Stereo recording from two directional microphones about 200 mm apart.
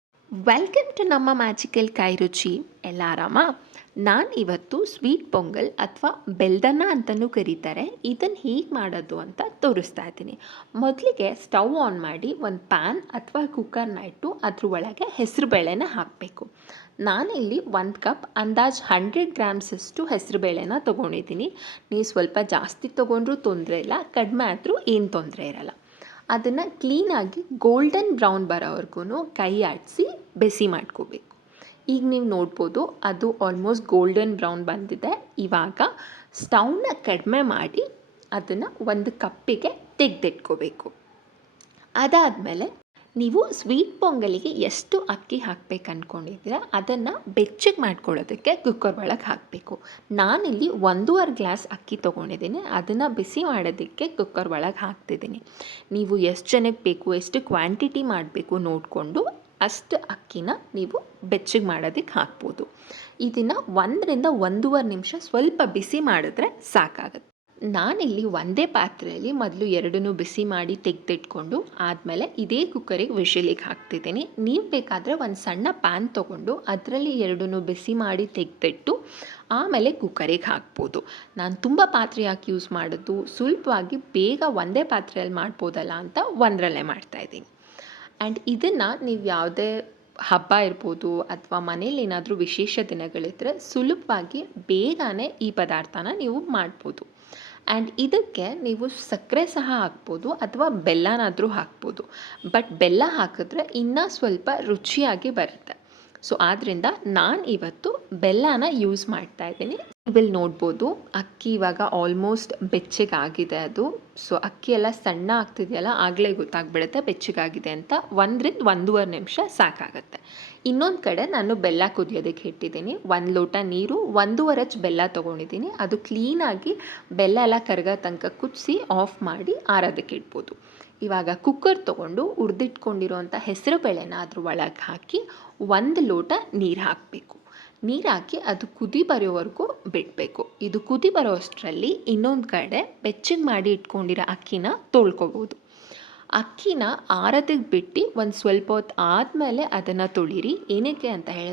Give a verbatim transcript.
Welcome to ನಮ್ಮ magical ಕೈ ರುಚಿ. ಎಲ್ಲ ಆರಾಮ? ನಾನು ಇವತ್ತು ಸ್ವೀಟ್ ಪೊಂಗಲ್ ಅಥವಾ ಬೆಲ್ದನ್ನ ಅಂತಲೂ ಕರೀತಾರೆ, ಇದನ್ನು ಹೇಗೆ ಮಾಡೋದು ಅಂತ ತೋರಿಸ್ತಾ ಇದ್ದೀನಿ. ಮೊದಲಿಗೆ ಸ್ಟವ್ ಆನ್ ಮಾಡಿ ಒಂದು ಪ್ಯಾನ್ ಅಥವಾ ಕುಕ್ಕರ್ನ ಇಟ್ಟು ಅದ್ರ ಒಳಗೆ ಹೆಸರುಬೇಳೆನ ಹಾಕಬೇಕು. ನಾನಿಲ್ಲಿ ಒಂದು ಕಪ್ ಅಂದಾಜು ಹಂಡ್ರೆಡ್ ಗ್ರಾಮ್ಸಷ್ಟು ಹೆಸರುಬೇಳೆನ ತೊಗೊಂಡಿದ್ದೀನಿ. ನೀವು ಸ್ವಲ್ಪ ಜಾಸ್ತಿ ತೊಗೊಂಡ್ರೂ ತೊಂದರೆ ಇಲ್ಲ, ಕಡಿಮೆ ಆದರೂ ಏನು ತೊಂದರೆ ಇರಲ್ಲ. ಅದನ್ನು ಕ್ಲೀನಾಗಿ ಗೋಲ್ಡನ್ ಬ್ರೌನ್ ಬರೋವರೆಗೂ ಕೈ ಆಡಿಸಿ ಬಿಸಿ ಮಾಡ್ಕೋಬೇಕು. ಈಗ ನೀವು ನೋಡ್ಬೋದು ಅದು ಆಲ್ಮೋಸ್ಟ್ ಗೋಲ್ಡನ್ ಬ್ರೌನ್ ಬಂದಿದೆ. ಇವಾಗ ಸ್ಟವ್ನ ಕಡಿಮೆ ಮಾಡಿ ಅದನ್ನು ಒಂದು ಕಪ್ಪಿಗೆ ತೆಗೆದಿಟ್ಕೋಬೇಕು. ಅದಾದಮೇಲೆ ನೀವು ಸ್ವೀಟ್ ಪೊಂಗಲಿಗೆ ಎಷ್ಟು ಅಕ್ಕಿ ಹಾಕಬೇಕು ಅಂದ್ಕೊಂಡಿದ್ದೀರ ಅದನ್ನು ಬೆಚ್ಚಗೆ ಮಾಡ್ಕೊಳ್ಳೋದಕ್ಕೆ ಕುಕ್ಕರ್ ಒಳಗೆ ಹಾಕಬೇಕು. ನಾನಿಲ್ಲಿ ಒಂದೂವರೆ ಗ್ಲಾಸ್ ಅಕ್ಕಿ ತೊಗೊಂಡಿದ್ದೀನಿ, ಅದನ್ನು ಬಿಸಿ ಮಾಡೋದಕ್ಕೆ ಕುಕ್ಕರ್ ಒಳಗೆ ಹಾಕ್ತಿದ್ದೀನಿ. ನೀವು ಎಷ್ಟು ಜನಕ್ಕೆ ಬೇಕು, ಎಷ್ಟು ಕ್ವಾಂಟಿಟಿ ಮಾಡಬೇಕು ನೋಡಿಕೊಂಡು ಅಷ್ಟು ಅಕ್ಕಿನ ನೀವು ಬೆಚ್ಚಗೆ ಮಾಡೋದಕ್ಕೆ ಹಾಕ್ಬೋದು. ಇದನ್ನು ಒಂದರಿಂದ ಒಂದೂವರೆ ನಿಮಿಷ ಸ್ವಲ್ಪ ಬಿಸಿ ಮಾಡಿದ್ರೆ ಸಾಕಾಗುತ್ತೆ. ನಾನಿಲ್ಲಿ ಒಂದೇ ಪಾತ್ರೆಯಲ್ಲಿ ಮೊದಲು ಎರಡನ್ನೂ ಬಿಸಿ ಮಾಡಿ ತೆಗೆದಿಟ್ಕೊಂಡು ಆದಮೇಲೆ ಇದೇ ಕುಕ್ಕರಿಗೆ ವಿಷಲಿಗೆ ಹಾಕ್ತಿದ್ದೀನಿ. ನೀವು ಬೇಕಾದರೆ ಒಂದು ಸಣ್ಣ ಪ್ಯಾನ್ ತೊಗೊಂಡು ಅದರಲ್ಲಿ ಎರಡನ್ನೂ ಬಿಸಿ ಮಾಡಿ ತೆಗೆದಿಟ್ಟು ಆಮೇಲೆ ಕುಕ್ಕರಿಗೆ ಹಾಕ್ಬೋದು. ನಾನು ತುಂಬ ಪಾತ್ರೆ ಹಾಕಿ ಯೂಸ್ ಮಾಡೋದು, ಸುಲಭವಾಗಿ ಬೇಗ ಒಂದೇ ಪಾತ್ರೆಯಲ್ಲಿ ಮಾಡ್ಬೋದಲ್ಲ ಅಂತ ಒಂದರಲ್ಲೇ ಮಾಡ್ತಾಯಿದ್ದೀನಿ. ಆ್ಯಂಡ್ ಇದನ್ನು ನೀವು ಯಾವುದೇ ಹಬ್ಬ ಇರ್ಬೋದು ಅಥವಾ ಮನೇಲಿ ಏನಾದರೂ ವಿಶೇಷ ದಿನಗಳಿದ್ದರೆ ಸುಲಭವಾಗಿ ಬೇಗನೆ ಈ ಪದಾರ್ಥನ ನೀವು ಮಾಡ್ಬೋದು. ಆ್ಯಂಡ್ ಇದಕ್ಕೆ ನೀವು ಸಕ್ಕರೆ ಸಹ ಹಾಕ್ಬೋದು ಅಥವಾ ಬೆಲ್ಲನಾದರೂ ಹಾಕ್ಬೋದು. ಬಟ್ ಬೆಲ್ಲ ಹಾಕಿದ್ರೆ ಇನ್ನೂ ಸ್ವಲ್ಪ ರುಚಿಯಾಗಿ ಬರುತ್ತೆ. ಸೊ ಆದ್ದರಿಂದ ನಾನು ಇವತ್ತು ಬೆಲ್ಲನ ಯೂಸ್ ಮಾಡ್ತಾ ಇದ್ದೀನಿ. ನೀವಿಲ್ಲಿ ನೋಡ್ಬೋದು ಅಕ್ಕಿ ಇವಾಗ ಆಲ್ಮೋಸ್ಟ್ ಬೆಚ್ಚಗಾಗಿದೆ ಅದು. ಸೊ ಅಕ್ಕಿ ಎಲ್ಲ ಸಣ್ಣ ಆಗ್ತಿದೆಯಲ್ಲ, ಆಗಲೇ ಗೊತ್ತಾಗ್ಬಿಡುತ್ತೆ ಬೆಚ್ಚಗಾಗಿದೆ ಅಂತ. ಒಂದರಿಂದ ಒಂದೂವರೆ ನಿಮಿಷ ಸಾಕಾಗುತ್ತೆ. ಇನ್ನೊಂದು ಕಡೆ ನಾನು ಬೆಲ್ಲ ಕುದಿಯೋದಕ್ಕೆ ಇಟ್ಟಿದ್ದೀನಿ. ಒಂದು ಲೋಟ ನೀರು, ಒಂದೂವರೆ ಅಚ್ಚು ಬೆಲ್ಲ ತೊಗೊಂಡಿದ್ದೀನಿ. ಅದು ಕ್ಲೀನಾಗಿ ಬೆಲ್ಲ ಎಲ್ಲ ಕರಗೋ ತನಕ ಕುದಿಸಿ ಆಫ್ ಮಾಡಿ ಆರೋದಕ್ಕೆ ಇಡ್ಬೋದು. ಇವಾಗ ಕುಕ್ಕರ್ ತೊಗೊಂಡು ಹುರಿದಿಟ್ಕೊಂಡಿರೋಂಥ ಹೆಸರು ಬೇಳೆನ ಅದ್ರ ಒಳಗೆ ಹಾಕಿ ಒಂದು ಲೋಟ ನೀರು ಹಾಕಬೇಕು. ನೀರು ಹಾಕಿ ಅದು ಕುದಿ ಬರೋವರೆಗೂ ಬಿಡಬೇಕು. ಇದು ಕುದಿ ಬರೋ ಅಷ್ಟರಲ್ಲಿ ಇನ್ನೊಂದು ಕಡೆ ಬೆಚ್ಚಗೆ ಮಾಡಿ ಇಟ್ಕೊಂಡಿರೋ ಅಕ್ಕಿನ ತೊಳ್ಕೊಬೋದು. ಅಕ್ಕಿನ ಆರೋದಕ್ಕೆ ಬಿಟ್ಟು ಒಂದು ಸ್ವಲ್ಪ ಹೊತ್ತು ಆದಮೇಲೆ ಅದನ್ನು ತೊಳಿರಿ. ಏನಕ್ಕೆ ಅಂತ ಹೇಳಿದ್ರೆ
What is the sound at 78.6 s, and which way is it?
A woman's voice, 30° right (ahead or behind).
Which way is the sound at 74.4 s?
20° right (ahead or behind).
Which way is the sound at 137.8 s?
20° right (ahead or behind).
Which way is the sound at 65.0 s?
25° right (ahead or behind).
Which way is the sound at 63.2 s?
20° right (ahead or behind).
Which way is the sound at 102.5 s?
30° right (ahead or behind).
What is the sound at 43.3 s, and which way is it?
A woman's voice, 25° right (ahead or behind).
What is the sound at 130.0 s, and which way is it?
Speech, 30° right (ahead or behind).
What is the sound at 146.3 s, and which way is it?
Speech, 25° right (ahead or behind).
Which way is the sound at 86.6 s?
30° right (ahead or behind).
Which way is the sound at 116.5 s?
45° right (ahead or behind).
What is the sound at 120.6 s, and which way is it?
A woman's voice, 20° right (ahead or behind).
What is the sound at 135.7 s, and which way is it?
Speech, 20° right (ahead or behind).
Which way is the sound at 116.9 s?
30° right (ahead or behind).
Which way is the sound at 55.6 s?
25° right (ahead or behind).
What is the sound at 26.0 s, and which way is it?
A woman's voice, 20° right (ahead or behind).